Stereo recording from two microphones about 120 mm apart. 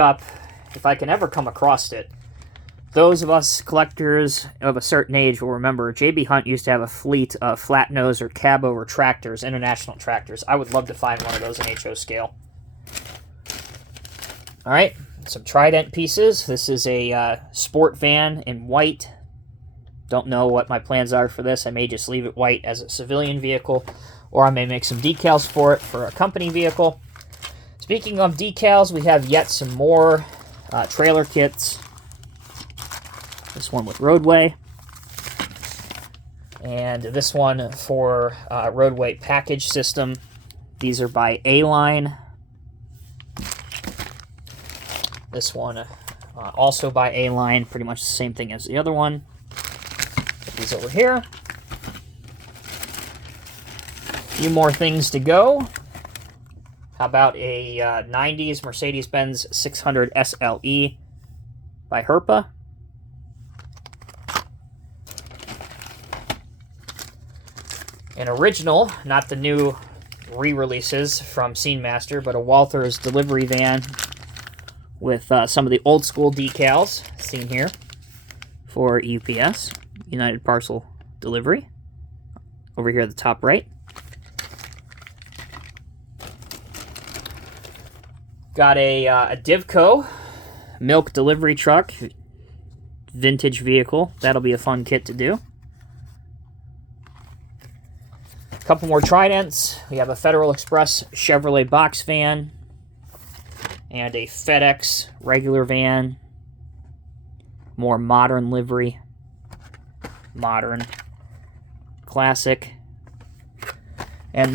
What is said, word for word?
if I can ever come across it. Those of us collectors of a certain age will remember J B Hunt used to have a fleet of flat nose or cabo retractors, international tractors. I would love to find one of those in H O scale. All right, some Trident pieces. This is a uh, sport van in white. Don't know what my plans are for this. I may just leave it white as a civilian vehicle, or I may make some decals for it for a company vehicle. Speaking of decals, we have yet some more uh, trailer kits. This one with Roadway. And this one for uh, Roadway package system. These are by A-Line. This one uh, also by A-Line. Pretty much the same thing as the other one. Put these over here. A few more things to go. How about a uh, nineties Mercedes-Benz six hundred S L E by Herpa? An original, not the new re-releases from Scene Master, but a Walthers delivery van with uh, some of the old school decals seen here for U P S, United Parcel Delivery, over here at the top right. Got a, uh, a Divco milk delivery truck, vintage vehicle. That'll be a fun kit to do. A couple more Tridents. We have a Federal Express Chevrolet box van and a FedEx regular van. More modern livery. Modern. Classic.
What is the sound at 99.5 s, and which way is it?
Speech, 35° right (ahead or behind).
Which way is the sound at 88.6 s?
55° right (ahead or behind).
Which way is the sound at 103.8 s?
55° right (ahead or behind).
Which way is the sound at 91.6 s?
45° right (ahead or behind).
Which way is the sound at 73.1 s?
30° right (ahead or behind).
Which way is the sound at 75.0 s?
45° right (ahead or behind).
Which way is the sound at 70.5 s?
55° right (ahead or behind).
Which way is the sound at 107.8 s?
45° right (ahead or behind).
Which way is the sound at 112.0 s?
45° right (ahead or behind).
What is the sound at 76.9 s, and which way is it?
Speech, 55° right (ahead or behind).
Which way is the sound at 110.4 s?
45° right (ahead or behind).